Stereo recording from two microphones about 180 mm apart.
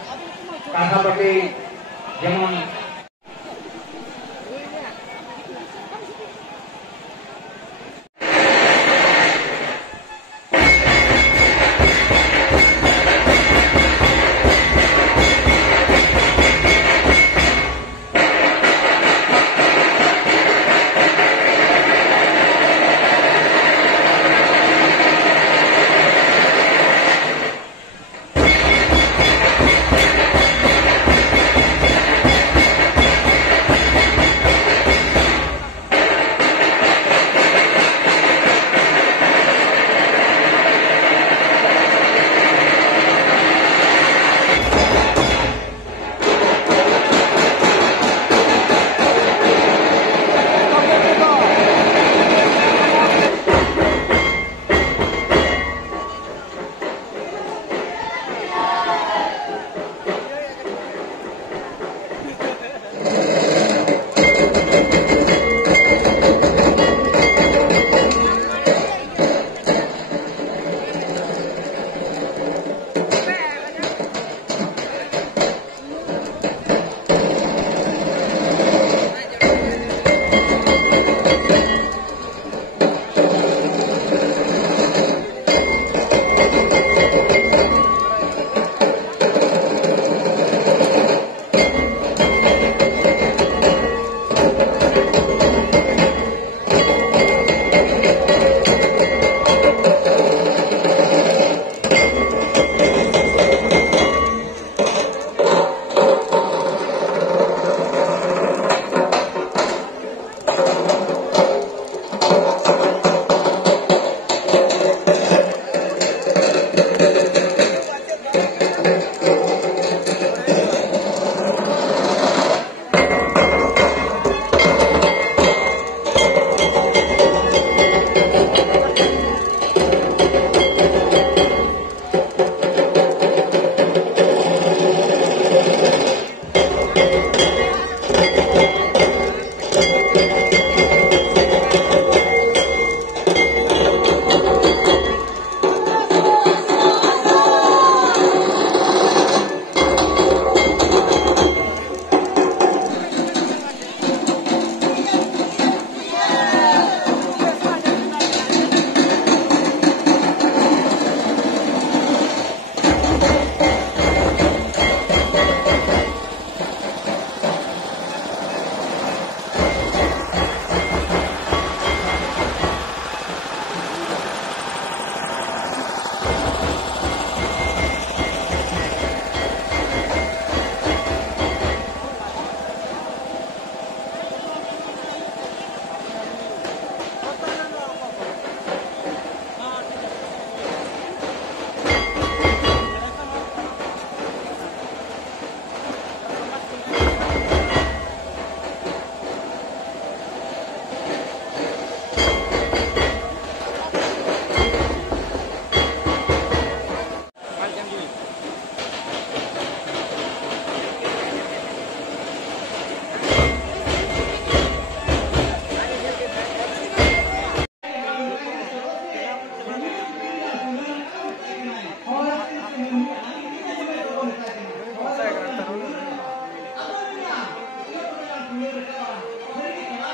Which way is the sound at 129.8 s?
50° right (ahead or behind).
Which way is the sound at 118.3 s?
55° left (ahead or behind).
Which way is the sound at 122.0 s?
Centre (ahead or behind).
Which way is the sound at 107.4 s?
15° right (ahead or behind).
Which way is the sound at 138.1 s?
45° right (ahead or behind).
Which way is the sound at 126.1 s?
35° right (ahead or behind).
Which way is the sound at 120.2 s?
45° left (ahead or behind).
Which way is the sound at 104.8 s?
40° right (ahead or behind).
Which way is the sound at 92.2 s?
55° right (ahead or behind).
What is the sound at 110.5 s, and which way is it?
Music, 10° left (ahead or behind).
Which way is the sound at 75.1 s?
50° right (ahead or behind).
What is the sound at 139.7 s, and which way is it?
Music, 45° right (ahead or behind).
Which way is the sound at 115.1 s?
40° left (ahead or behind).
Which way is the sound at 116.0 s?
65° left (ahead or behind).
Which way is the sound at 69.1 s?
55° right (ahead or behind).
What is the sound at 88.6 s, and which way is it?
Sewing machine, 50° right (ahead or behind).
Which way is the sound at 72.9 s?
50° right (ahead or behind).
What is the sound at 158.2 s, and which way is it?
Music, 60° left (ahead or behind).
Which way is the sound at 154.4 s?
65° left (ahead or behind).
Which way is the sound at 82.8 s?
50° right (ahead or behind).